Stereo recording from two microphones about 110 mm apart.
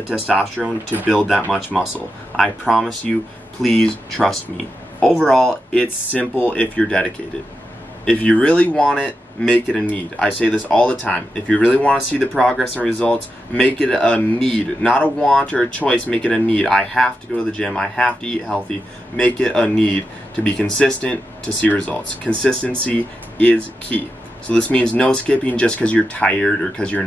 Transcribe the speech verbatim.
testosterone to build that much muscle. I promise you, please trust me. Overall, it's simple if you're dedicated. If you really want it, make it a need. I say this all the time. If you really want to see the progress and results, make it a need. Not a want or a choice, make it a need. I have to go to the gym, I have to eat healthy. Make it a need to be consistent, to see results. Consistency is key. So this means no skipping just because you're tired or because you're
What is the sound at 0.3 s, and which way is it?
Speech, 15° right (ahead or behind).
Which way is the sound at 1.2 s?
5° right (ahead or behind).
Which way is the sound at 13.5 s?
5° left (ahead or behind).